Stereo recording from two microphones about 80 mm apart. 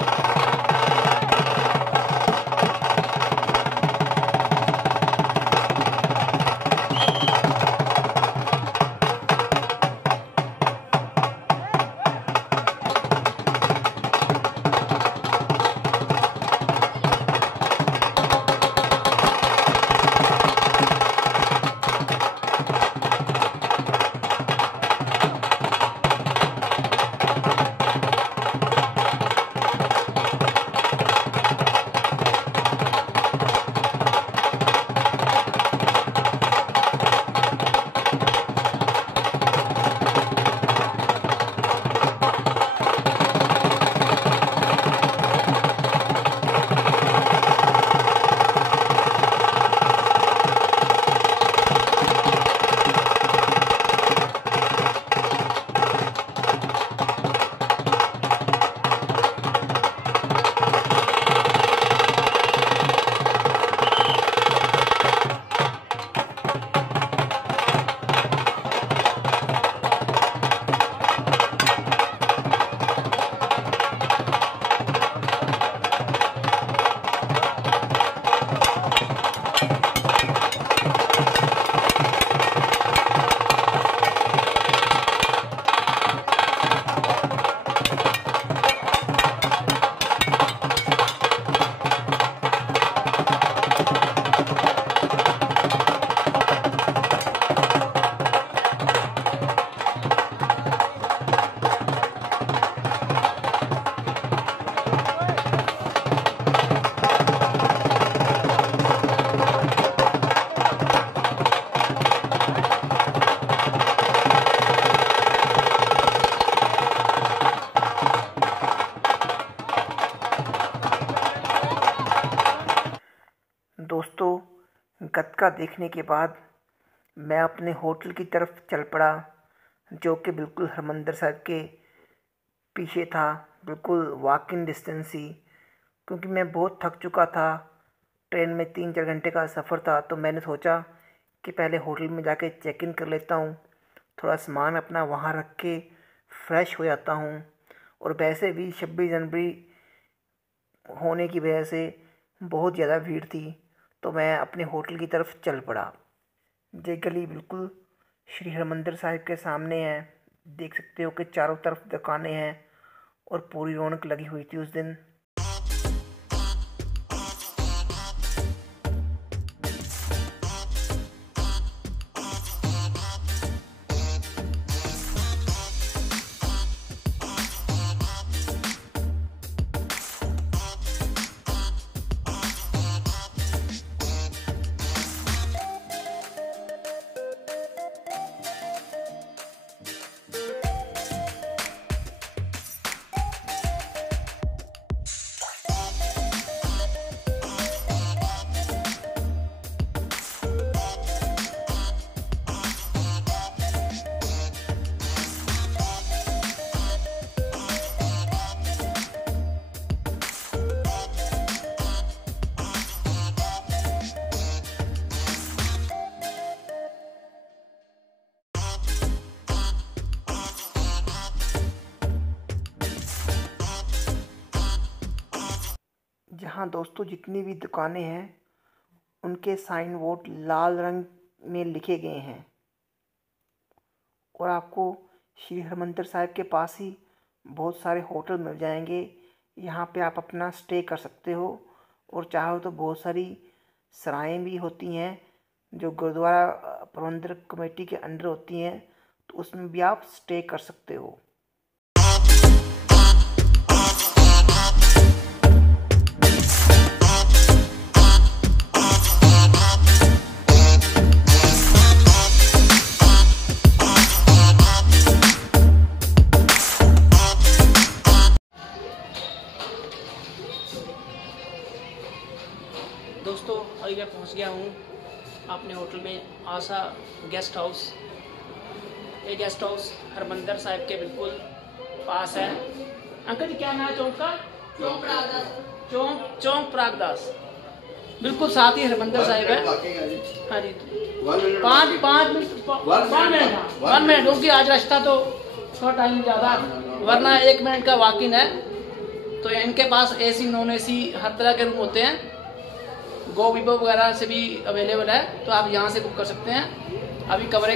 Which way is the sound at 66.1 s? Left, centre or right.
Right.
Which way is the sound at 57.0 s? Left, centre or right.
Left.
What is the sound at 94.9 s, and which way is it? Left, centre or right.
Music, centre.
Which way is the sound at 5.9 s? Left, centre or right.
Centre.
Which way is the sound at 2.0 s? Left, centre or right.
Left.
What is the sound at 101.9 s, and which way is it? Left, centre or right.
Music, right.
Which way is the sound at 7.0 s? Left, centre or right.
Centre.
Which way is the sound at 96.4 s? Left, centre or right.
Centre.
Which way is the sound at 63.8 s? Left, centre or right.
Centre.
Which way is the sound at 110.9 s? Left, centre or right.
Centre.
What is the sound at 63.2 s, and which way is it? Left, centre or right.
Music, right.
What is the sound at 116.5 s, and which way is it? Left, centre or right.
Music, centre.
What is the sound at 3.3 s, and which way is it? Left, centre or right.
Music, centre.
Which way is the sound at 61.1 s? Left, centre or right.
Centre.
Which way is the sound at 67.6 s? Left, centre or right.
Centre.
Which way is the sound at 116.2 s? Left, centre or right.
Centre.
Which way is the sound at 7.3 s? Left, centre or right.
Left.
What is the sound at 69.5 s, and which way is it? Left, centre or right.
Music, left.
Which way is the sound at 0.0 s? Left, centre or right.
Left.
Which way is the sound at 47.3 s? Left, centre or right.
Left.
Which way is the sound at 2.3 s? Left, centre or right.
Left.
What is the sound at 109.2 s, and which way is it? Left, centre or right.
Music, centre.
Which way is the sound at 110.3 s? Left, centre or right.
Left.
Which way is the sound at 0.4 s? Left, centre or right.
Centre.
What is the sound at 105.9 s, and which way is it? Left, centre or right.
Music, centre.